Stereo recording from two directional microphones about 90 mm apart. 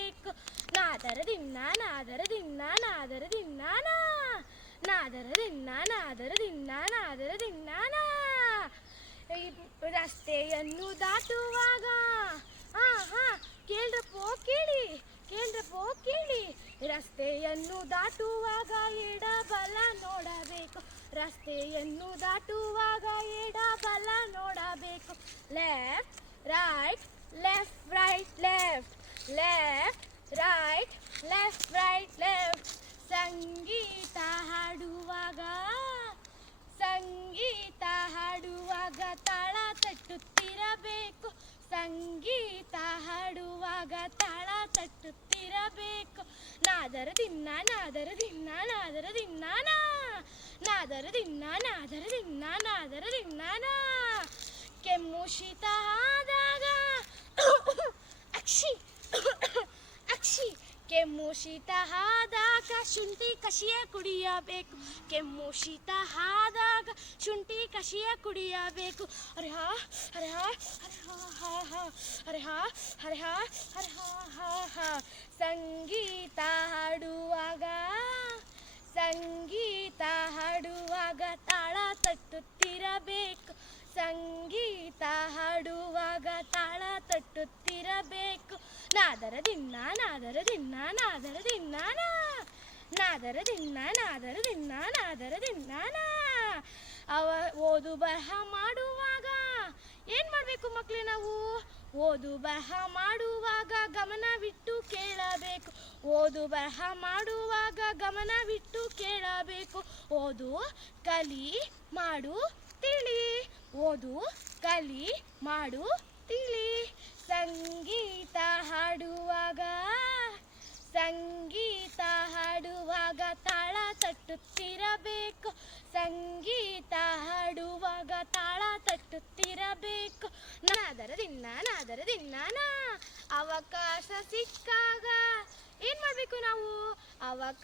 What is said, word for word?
నాదర దిన్నా నాదర దిన్నా నాదర దిన్నానా నాదర దిన్నా నాదర దిన్నా ನಾದರ ದಿನ್ನಾನ ರಸ್ತೆಯನ್ನು ದಾಟುವಾಗ ಆಹಾ ಕೇಳ್ರಪ್ಪೋ ಕೇಳಿ ಕೇಳ್ರಪ್ಪೋ ಕೇಳಿ ರಸ್ತೆಯನ್ನು ದಾಟುವಾಗ ಎಡ ಬಲ ನೋಡಬೇಕು ರಸ್ತೆಯನ್ನು ದಾಟುವಾಗ ಎಡ ಬಲ ನೋಡಬೇಕು left right left right left left right left right left ಸಂಗೀತ ಹಾಡುವಾಗ ಸಂಗೀತ ಹಾಡುವಾಗ ತಾಳ ತಟ್ಟುತ್ತಿರಬೇಕು ಸಂಗೀತ ಹಾಡುವಾಗ ತಾಳ ತಟ್ಟುತ್ತಿರಬೇಕು ನಾದರ ದಿನ್ನ ನಾದರ ದಿನ್ನ ನಾದರ ದಿನ್ನಾನ ನಾದರ ದಿನ್ನ ನಾದರ ದಿನ್ನ ನಾದರ ದಿನ್ನಾನ ಕೆಮ್ಮು ಶೀತ ಆದಾಗ ಅಕ್ಷಿ ಅಕ್ಷಿ ಕೆಮ್ಮು ಶೀತ ಆದಾಗ ಶುಂಠಿ ಕಷಾಯ ಕುಡಿಯಬೇಕು ಕೆಮ್ಮು ಶೀತ ಆದಾಗ ಶುಂಠಿ ಕಷಾಯ ಕುಡಿಯಬೇಕು ಅರೆ ಹಾ ಅರೆ ಹಾ ಅರೆ ಹಾ ಹಾ ಹಾ ಅರೆ ಹಾ ಅರೆ ಹಾ ಅರೆ ಹಾ ಹಾ ಹಾ ಸಂಗೀತ ಹಾಡುವಾಗ ಸಂಗೀತ ಹಾಡುವಾಗ ತಾಳ ತಟ್ಟುತ್ತಿರಬೇಕು ಸಂಗೀತ ಹಾಡುವಾಗ ತಾಳ ತಟ್ಟುತ್ತಿರಬೇಕು ನಾದರ ದಿನ್ನ ನಾದರ ದಿನ್ನ ನಾದರ ದಿನ್ನಾನ ನಾದರ ದಿನ್ನ ನಾದರ ದಿನ್ನ ನಾದರ ದಿನ್ನಾನ ಅವ ಓದು ಬರಹ ಮಾಡುವಾಗ ಏನು ಮಾಡಬೇಕು ಮಕ್ಕಳೇ ನಾವು ಓದು ಬರಹ ಮಾಡುವಾಗ ಗಮನವಿಟ್ಟು ಕೇಳಬೇಕು ಓದು ಬರಹ ಮಾಡುವಾಗ ಗಮನವಿಟ್ಟು ಕೇಳಬೇಕು ಓದು ಕಲಿ ಮಾಡು ತಿಳಿ ಓದು ಕಲಿ ಮಾಡು ತಿಳಿ ಸಂಗೀತ ಹಾಡುವಾಗ ಸಂಗೀತ ಹಾಡುವಾಗ ತಾಳ ತಟ್ಟುತ್ತಿರಬೇಕು ಸಂಗೀತ ಹಾಡುವಾಗ ತಾಳ ತಟ್ಟುತ್ತಿರಬೇಕು ನಾದರ ದಿನ್ನ ನಾದರ ದಿನ್ನಾನ ಅವಕಾಶ ಸಿಕ್ಕಾಗ ಏನು ಮಾಡಬೇಕು ನಾವು ಅವಕಾಶ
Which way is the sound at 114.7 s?
5° left (ahead or behind).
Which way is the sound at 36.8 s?
15° left (ahead or behind).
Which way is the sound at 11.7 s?
25° left (ahead or behind).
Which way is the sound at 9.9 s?
15° left (ahead or behind).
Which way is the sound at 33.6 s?
15° left (ahead or behind).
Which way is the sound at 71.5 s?
5° left (ahead or behind).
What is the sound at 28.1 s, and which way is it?
Speech, 25° left (ahead or behind).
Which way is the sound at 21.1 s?
30° left (ahead or behind).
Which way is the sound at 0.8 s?
20° left (ahead or behind).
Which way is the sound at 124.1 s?
5° left (ahead or behind).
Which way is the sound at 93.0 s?
10° left (ahead or behind).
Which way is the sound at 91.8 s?
10° left (ahead or behind).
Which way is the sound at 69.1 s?
20° left (ahead or behind).